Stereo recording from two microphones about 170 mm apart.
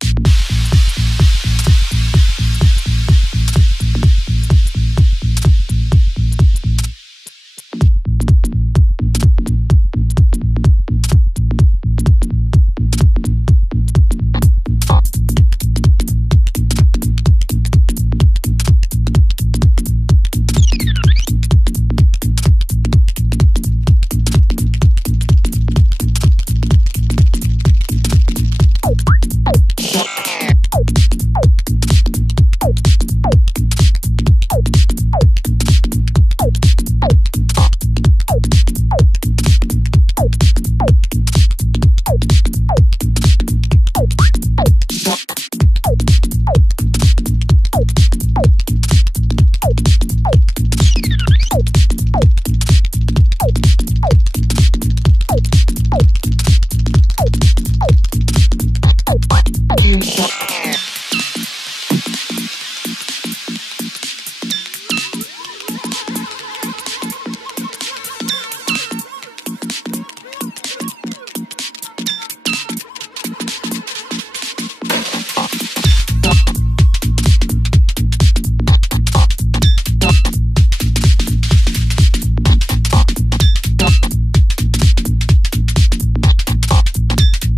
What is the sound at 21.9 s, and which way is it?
Music, centre (ahead or behind).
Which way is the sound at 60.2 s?
Centre (ahead or behind).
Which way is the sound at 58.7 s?
20° left (ahead or behind).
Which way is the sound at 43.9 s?
25° left (ahead or behind).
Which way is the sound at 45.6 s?
Centre (ahead or behind).